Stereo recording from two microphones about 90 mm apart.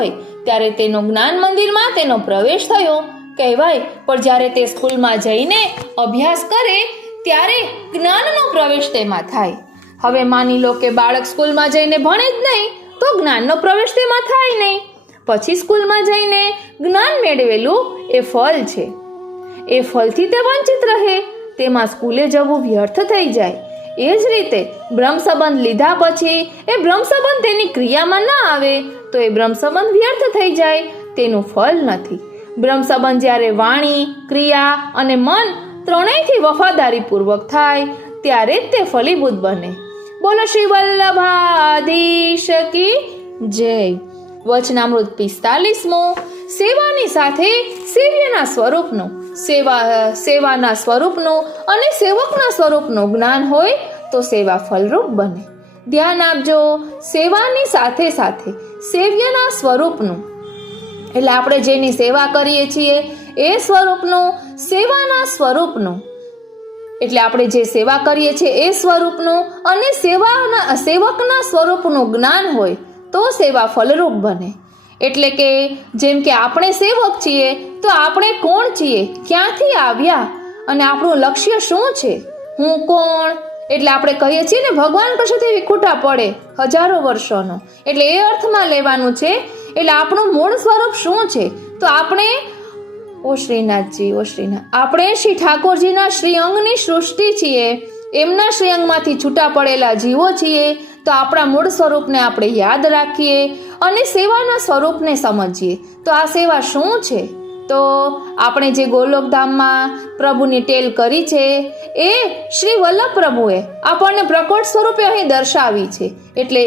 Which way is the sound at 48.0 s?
25° right (ahead or behind).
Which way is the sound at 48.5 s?
40° right (ahead or behind).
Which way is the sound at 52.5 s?
30° right (ahead or behind).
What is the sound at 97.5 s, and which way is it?
A woman's voice, 40° right (ahead or behind).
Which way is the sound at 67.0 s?
45° right (ahead or behind).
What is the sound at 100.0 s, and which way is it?
A woman's voice, 30° right (ahead or behind).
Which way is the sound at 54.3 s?
40° right (ahead or behind).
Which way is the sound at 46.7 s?
35° right (ahead or behind).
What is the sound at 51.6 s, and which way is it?
A woman's voice, 45° right (ahead or behind).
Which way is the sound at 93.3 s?
35° right (ahead or behind).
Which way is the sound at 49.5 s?
50° right (ahead or behind).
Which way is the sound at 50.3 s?
30° right (ahead or behind).